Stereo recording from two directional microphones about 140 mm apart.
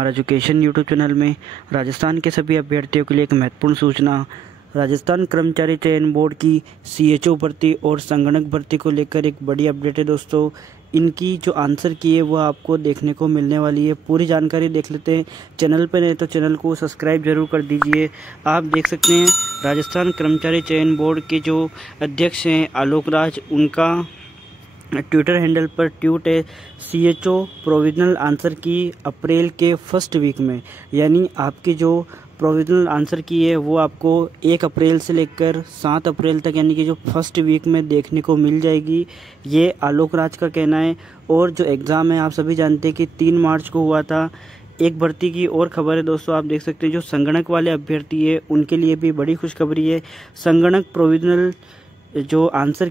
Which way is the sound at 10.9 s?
20° right (ahead or behind).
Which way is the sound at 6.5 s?
45° right (ahead or behind).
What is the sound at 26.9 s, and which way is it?
Speech, 10° right (ahead or behind).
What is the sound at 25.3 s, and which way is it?
Speech, 20° right (ahead or behind).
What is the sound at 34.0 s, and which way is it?
Speech, 30° right (ahead or behind).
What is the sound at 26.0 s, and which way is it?
Speech, 10° left (ahead or behind).